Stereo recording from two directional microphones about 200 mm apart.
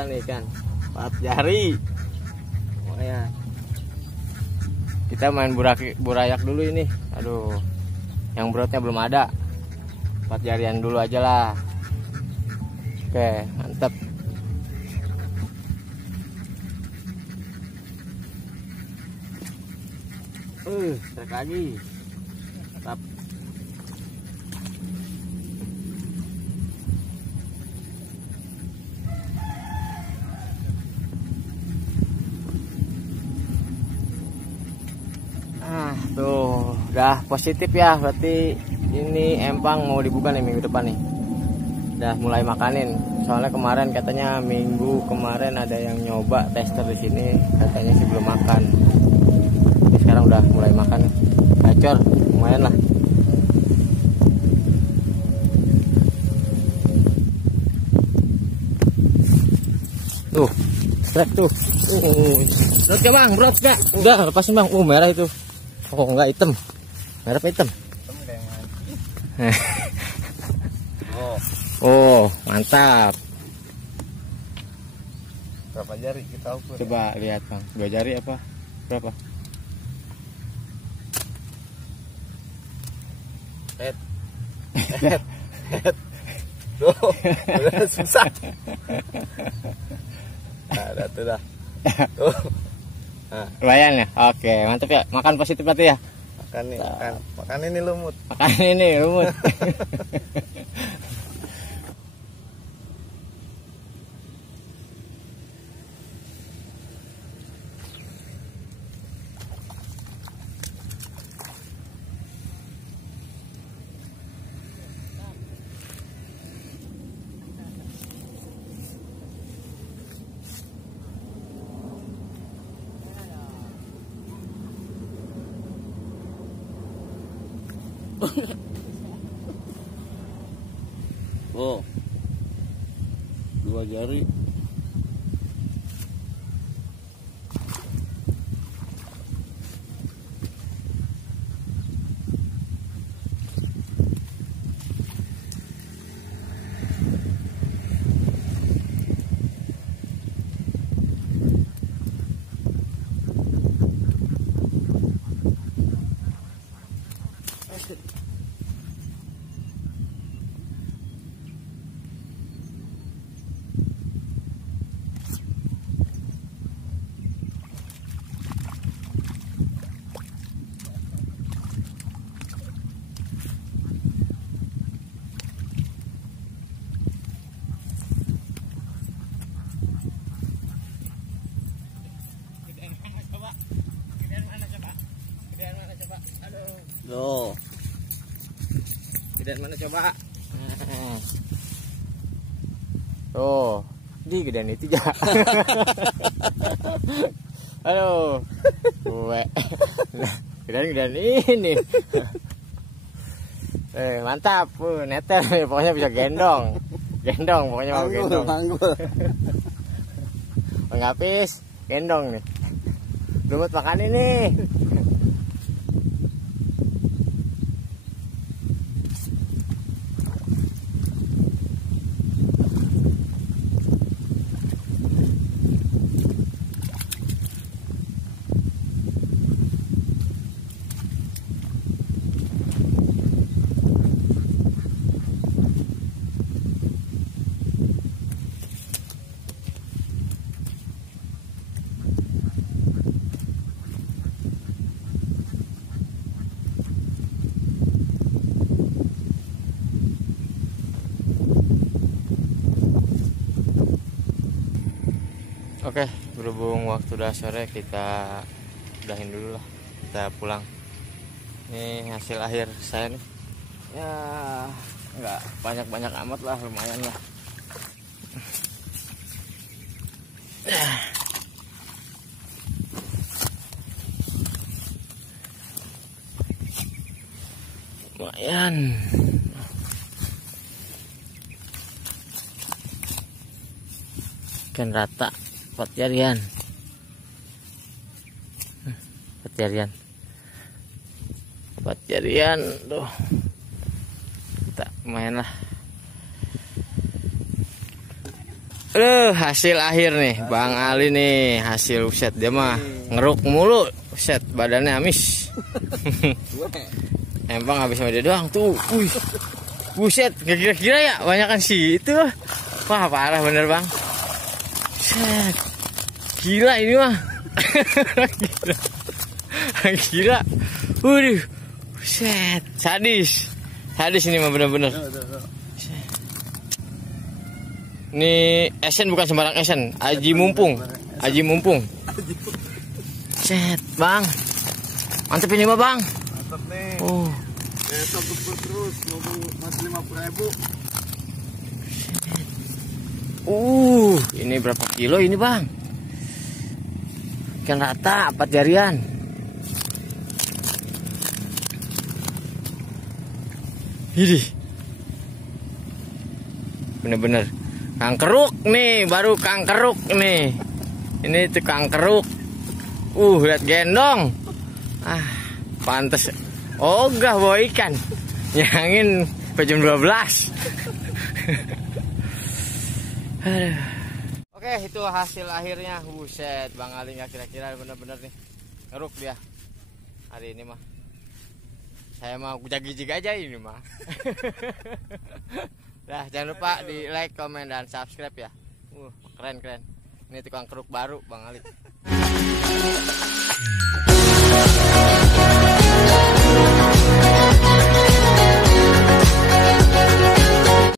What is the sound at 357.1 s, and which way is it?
Speech, 5° left (ahead or behind).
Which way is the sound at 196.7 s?
20° right (ahead or behind).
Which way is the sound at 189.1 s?
50° right (ahead or behind).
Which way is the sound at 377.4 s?
5° right (ahead or behind).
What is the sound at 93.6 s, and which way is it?
Speech, 40° left (ahead or behind).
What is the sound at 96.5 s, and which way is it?
Speech, centre (ahead or behind).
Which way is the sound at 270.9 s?
10° left (ahead or behind).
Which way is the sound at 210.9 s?
20° right (ahead or behind).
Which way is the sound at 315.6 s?
25° left (ahead or behind).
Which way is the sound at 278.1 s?
30° left (ahead or behind).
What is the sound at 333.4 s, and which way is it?
Speech, centre (ahead or behind).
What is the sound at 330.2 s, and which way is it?
Speech, 5° left (ahead or behind).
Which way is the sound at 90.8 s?
10° left (ahead or behind).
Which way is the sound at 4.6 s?
55° right (ahead or behind).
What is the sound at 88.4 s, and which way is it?
Speech, 40° left (ahead or behind).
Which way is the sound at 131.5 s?
25° left (ahead or behind).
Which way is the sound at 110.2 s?
15° right (ahead or behind).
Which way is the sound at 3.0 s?
5° right (ahead or behind).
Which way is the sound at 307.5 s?
Centre (ahead or behind).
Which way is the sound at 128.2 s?
25° left (ahead or behind).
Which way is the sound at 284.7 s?
25° left (ahead or behind).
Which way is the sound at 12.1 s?
55° right (ahead or behind).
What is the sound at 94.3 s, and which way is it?
Speech, 35° left (ahead or behind).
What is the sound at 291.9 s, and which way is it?
Speech, centre (ahead or behind).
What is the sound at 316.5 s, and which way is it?
Speech, 5° left (ahead or behind).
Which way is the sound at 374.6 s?
5° right (ahead or behind).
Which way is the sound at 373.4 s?
5° left (ahead or behind).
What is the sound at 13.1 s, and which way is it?
Speech, 10° right (ahead or behind).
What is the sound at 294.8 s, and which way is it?
Speech, 5° left (ahead or behind).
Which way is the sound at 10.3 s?
5° right (ahead or behind).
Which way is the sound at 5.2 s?
10° right (ahead or behind).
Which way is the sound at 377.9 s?
5° right (ahead or behind).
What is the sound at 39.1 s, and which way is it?
Speech, 5° right (ahead or behind).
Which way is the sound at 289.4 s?
10° left (ahead or behind).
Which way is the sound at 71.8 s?
45° left (ahead or behind).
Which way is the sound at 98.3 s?
35° left (ahead or behind).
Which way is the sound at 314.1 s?
25° left (ahead or behind).